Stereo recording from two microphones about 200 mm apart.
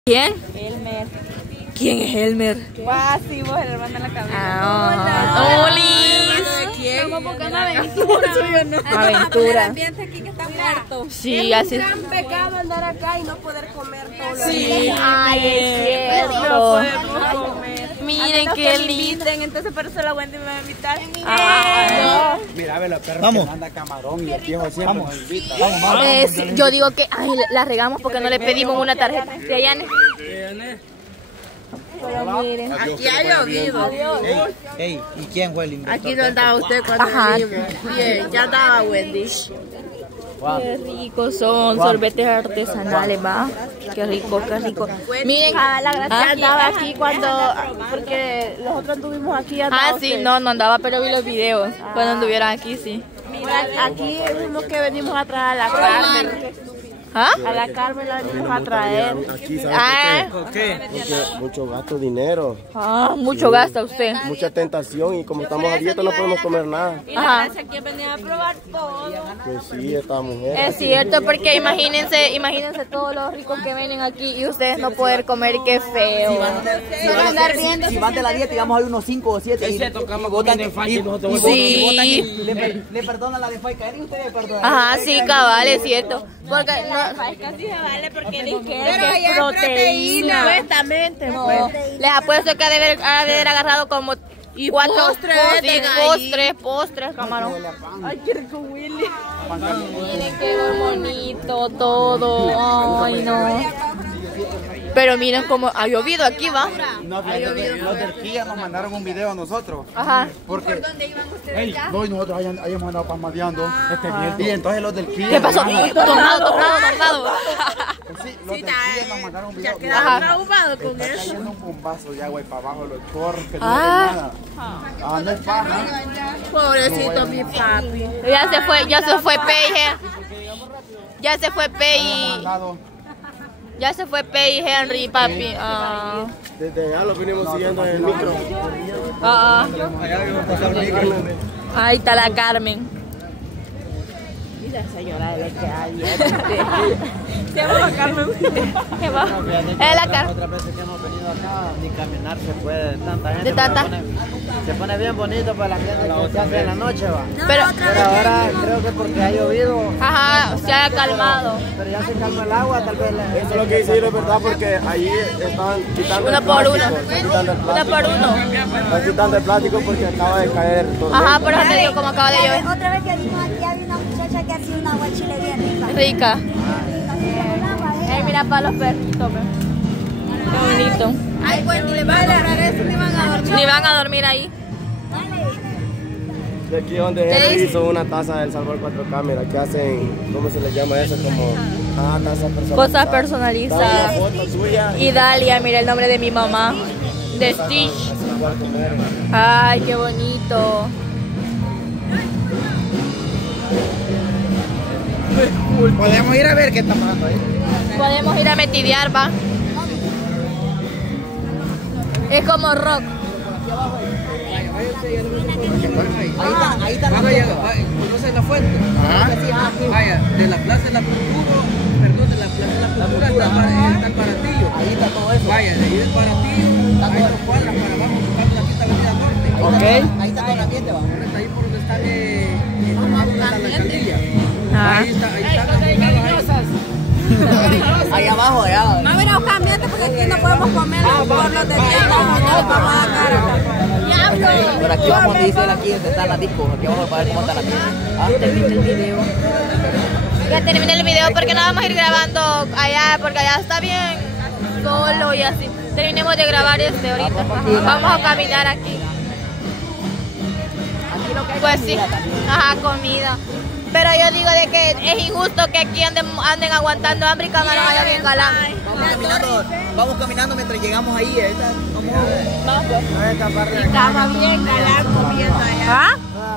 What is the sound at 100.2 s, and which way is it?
Child singing, 25° right (ahead or behind).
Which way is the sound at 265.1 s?
Centre (ahead or behind).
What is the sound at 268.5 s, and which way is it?
Speech, 50° left (ahead or behind).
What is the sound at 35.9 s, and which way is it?
Speech, 45° left (ahead or behind).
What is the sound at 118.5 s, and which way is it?
Speech, 65° left (ahead or behind).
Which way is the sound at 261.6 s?
Centre (ahead or behind).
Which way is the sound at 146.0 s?
20° left (ahead or behind).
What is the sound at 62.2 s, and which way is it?
Speech, 20° right (ahead or behind).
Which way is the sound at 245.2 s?
35° left (ahead or behind).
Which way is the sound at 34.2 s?
65° right (ahead or behind).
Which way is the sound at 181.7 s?
60° left (ahead or behind).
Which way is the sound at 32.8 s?
60° left (ahead or behind).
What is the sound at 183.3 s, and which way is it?
Speech, centre (ahead or behind).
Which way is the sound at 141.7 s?
15° right (ahead or behind).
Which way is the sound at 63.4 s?
5° right (ahead or behind).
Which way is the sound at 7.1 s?
Centre (ahead or behind).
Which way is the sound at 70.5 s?
15° right (ahead or behind).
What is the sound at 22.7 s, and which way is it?
Speech, 55° right (ahead or behind).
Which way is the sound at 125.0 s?
20° right (ahead or behind).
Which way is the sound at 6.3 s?
55° left (ahead or behind).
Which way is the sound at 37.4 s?
60° left (ahead or behind).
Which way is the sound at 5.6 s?
Centre (ahead or behind).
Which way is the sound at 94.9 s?
55° left (ahead or behind).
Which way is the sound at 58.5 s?
10° left (ahead or behind).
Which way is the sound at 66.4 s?
5° right (ahead or behind).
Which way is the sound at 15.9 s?
10° right (ahead or behind).